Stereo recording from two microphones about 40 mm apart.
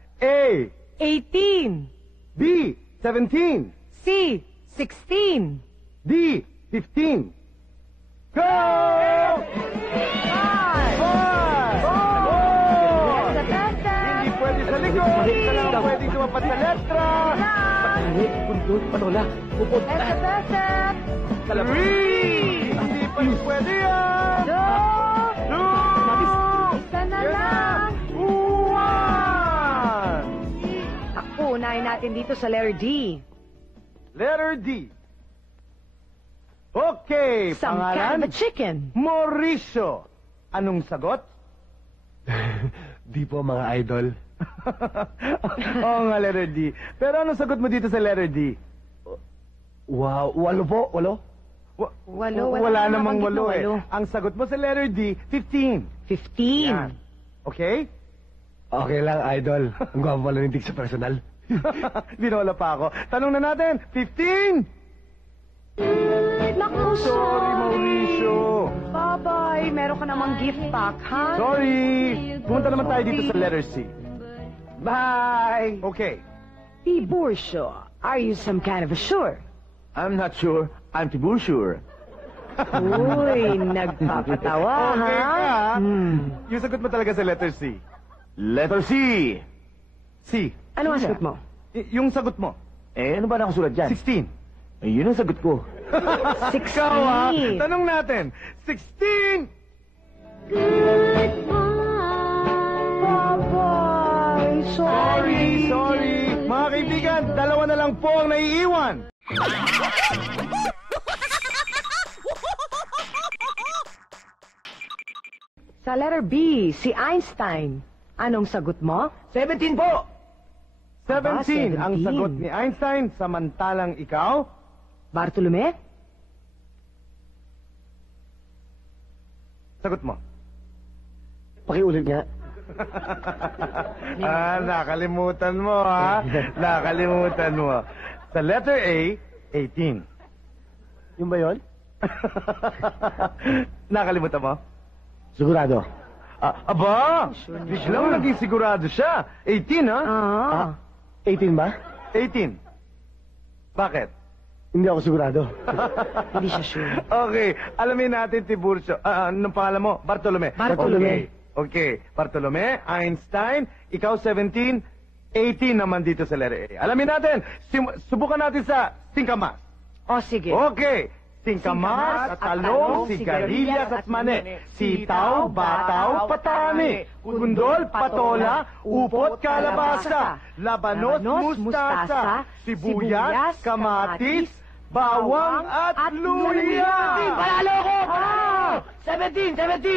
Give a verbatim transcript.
A. eighteen. B. seventeen. C. sixteen. D. fifteen. Go! Five! Five! Four! Hindi pwede sa likod! Hindi ka lang pwede tumapat sa letra! Patingit, kundot, panola, pupot! Three! Hindi pa rin pwede yan! Two! Two! Isa na lang! One! Ako, unahin natin dito sa letter D. Letter D. Okay, some pangalan? Kind of chicken. Mauricio. Anong sagot? Di po, mga idol. Oo nga, letter D. Pero anong sagot mo dito sa letter D? Wow, walo po, walo? Wa walo, wala, wala namang walo eh. Walo. Ang sagot mo sa letter D, fifteen. Fifteen. Yan. Okay? Okay lang, idol. Ang gwapo pala nindig sa personal. Binola pa ako. Tanong na natin, fifteen! Naku, sorry, Mauricio. Bye-bye. Meron ka namang gift pack, ha? Sorry. Pumunta naman tayo dito sa letter C. Bye. Okay. Tiburcio, are you some kind of a sure? I'm not sure. I'm Tiburcio. Uy, nagpapatawa, okay, ha? Hmm. Yung sagot mo talaga sa letter C. Letter C. C. Ano ang sagot mo? Y yung sagot mo. Eh, ano ba nakasulat dyan? sixteen. Eh, yun ang sagot ko. sixteen. Tanong natin. sixteen! Bye-bye. Sorry. Sorry, sorry. Mga kaibigan, dalawa na lang po ang naiiwan. Sa letter B, si Einstein. Anong sagot mo? seventeen po. seventeen ang sagot ni Einstein, samantalang ikaw? Bartolome? Sagot mo. Pakiulit nga. Ah, nakalimutan mo, ha? Nakalimutan mo. Sa letter A, eighteen. Yung ba yun? Nakalimutan mo? Sigurado. Ah, aba! Sure, biglang sure. Naging sigurado siya. eighteen, ha? Ah. Ah, eighteen ba? eighteen. Bakit? Hindi ako sigurado. Hindi siya sure. Okay. Alamin natin, Tiburcio. Uh, anong pangalan mo? Bartolome. Bartolome. Okay. Okay. Bartolome, Einstein, ikaw seventeen, eighteen naman dito sa letter A. Alamin natin. Subukan natin sa singkamas. O, sige. Okay. Singkamas, talong, sigarilyas at mani. Sitaw, bataw, patani. Kundol, patola, upot, kalabasa. Labanos, mustasa. Sibuyas, kamatis, bawang at luya. Palalo ko! seventeen, seventeen!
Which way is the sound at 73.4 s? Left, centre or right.
Left.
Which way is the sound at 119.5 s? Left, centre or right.
Left.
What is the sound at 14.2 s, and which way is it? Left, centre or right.
Music, left.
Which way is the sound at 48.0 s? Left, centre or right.
Left.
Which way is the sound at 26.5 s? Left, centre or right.
Centre.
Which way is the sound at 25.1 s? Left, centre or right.
Left.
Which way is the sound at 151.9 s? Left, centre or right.
Left.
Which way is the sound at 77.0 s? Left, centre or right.
Left.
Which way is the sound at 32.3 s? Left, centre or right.
Left.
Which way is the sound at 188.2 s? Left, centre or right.
Left.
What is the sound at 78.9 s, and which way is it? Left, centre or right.
A man's voice, left.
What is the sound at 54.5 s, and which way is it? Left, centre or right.
A man's voice, left.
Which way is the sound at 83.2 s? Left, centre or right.
Left.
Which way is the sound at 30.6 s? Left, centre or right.
Left.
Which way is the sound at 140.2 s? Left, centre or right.
Left.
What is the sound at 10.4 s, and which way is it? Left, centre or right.
Music, left.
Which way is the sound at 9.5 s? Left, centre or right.
Left.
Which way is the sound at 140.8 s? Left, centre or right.
Left.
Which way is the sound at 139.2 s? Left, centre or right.
Centre.